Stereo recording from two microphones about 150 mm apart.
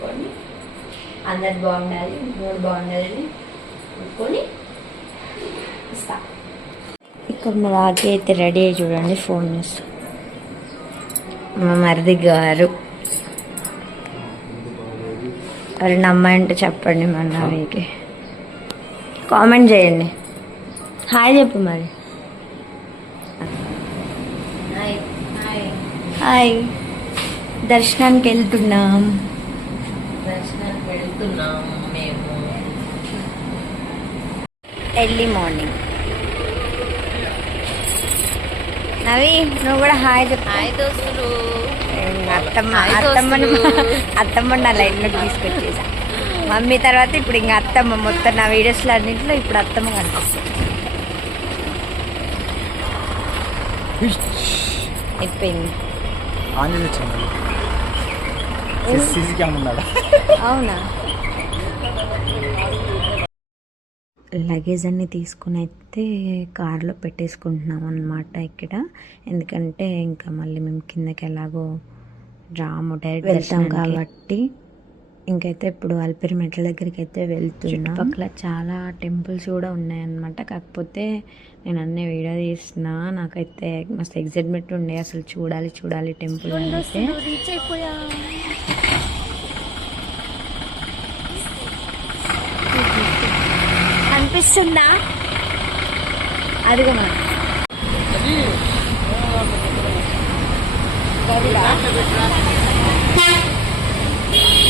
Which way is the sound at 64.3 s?
20° right (ahead or behind).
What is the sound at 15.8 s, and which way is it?
A woman's voice, 5° left (ahead or behind).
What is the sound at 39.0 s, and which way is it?
Speech, 15° right (ahead or behind).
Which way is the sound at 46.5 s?
5° right (ahead or behind).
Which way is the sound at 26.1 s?
Centre (ahead or behind).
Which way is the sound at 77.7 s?
10° right (ahead or behind).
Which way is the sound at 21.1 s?
40° left (ahead or behind).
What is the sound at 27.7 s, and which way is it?
A woman's voice, centre (ahead or behind).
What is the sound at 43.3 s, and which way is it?
Speech, 10° right (ahead or behind).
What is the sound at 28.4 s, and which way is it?
A woman's voice, 10° left (ahead or behind).